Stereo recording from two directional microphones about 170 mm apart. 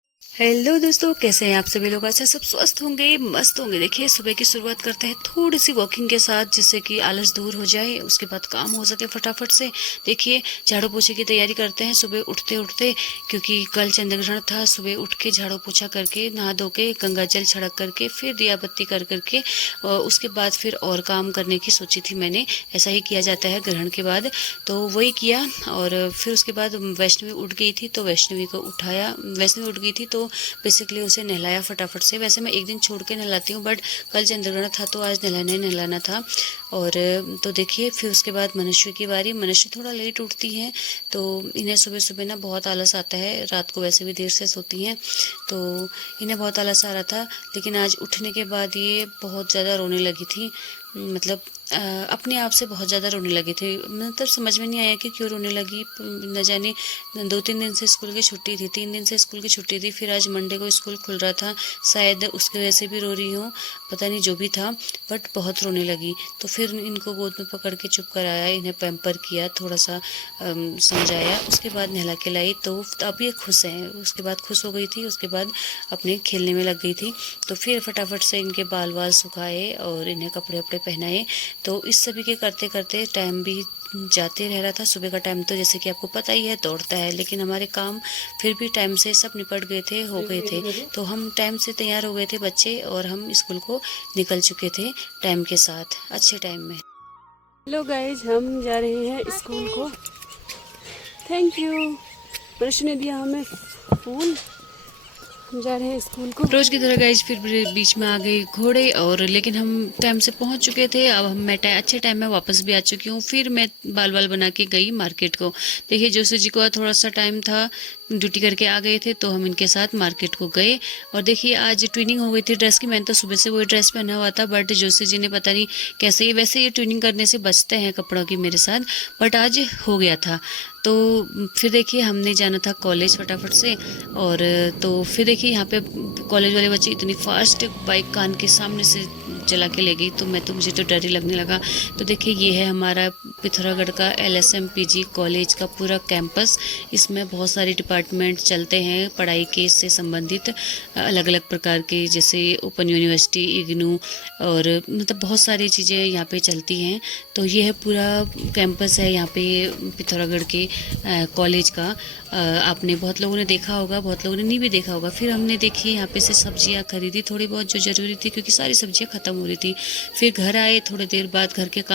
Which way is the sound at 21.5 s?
35° left (ahead or behind).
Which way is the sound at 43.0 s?
25° left (ahead or behind).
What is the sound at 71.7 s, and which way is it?
Speech, 25° left (ahead or behind).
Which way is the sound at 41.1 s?
20° left (ahead or behind).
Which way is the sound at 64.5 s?
25° left (ahead or behind).